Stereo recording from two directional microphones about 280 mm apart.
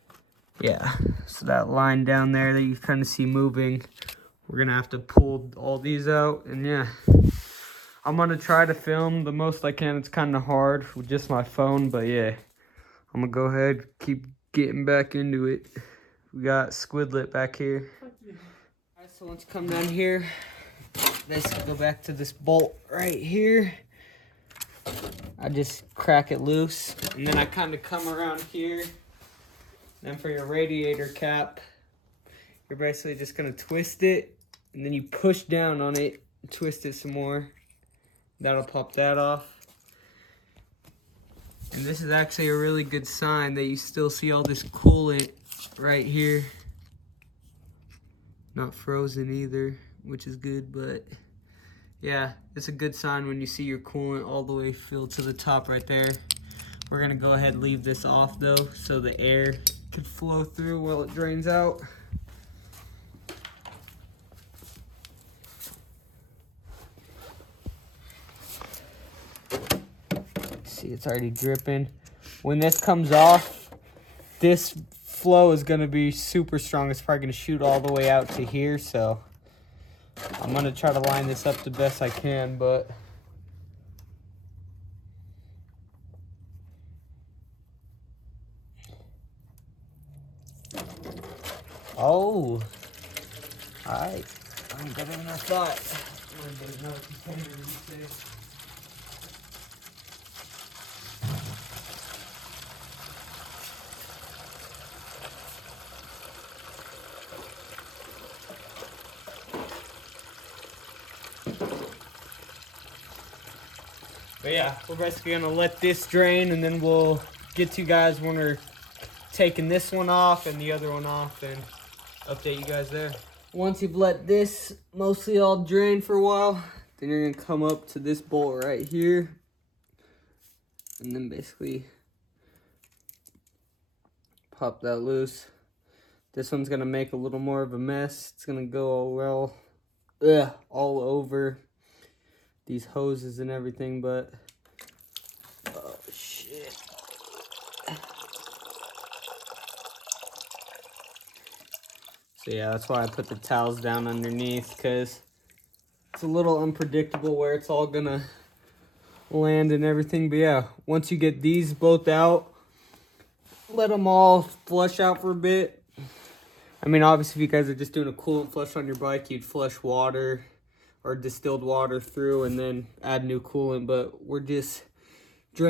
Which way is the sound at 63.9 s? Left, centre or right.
Centre.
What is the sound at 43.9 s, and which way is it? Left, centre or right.
Speech, centre.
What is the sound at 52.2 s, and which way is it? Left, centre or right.
Speech, centre.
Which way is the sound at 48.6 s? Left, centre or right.
Centre.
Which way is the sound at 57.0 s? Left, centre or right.
Left.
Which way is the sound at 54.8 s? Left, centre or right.
Left.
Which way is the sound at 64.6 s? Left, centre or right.
Centre.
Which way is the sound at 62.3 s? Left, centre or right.
Centre.